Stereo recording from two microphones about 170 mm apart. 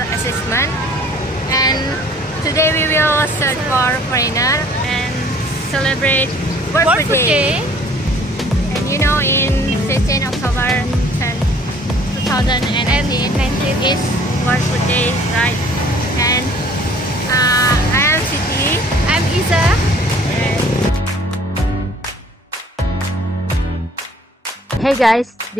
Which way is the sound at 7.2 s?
5° right (ahead or behind).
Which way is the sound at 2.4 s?
15° left (ahead or behind).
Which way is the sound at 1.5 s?
20° left (ahead or behind).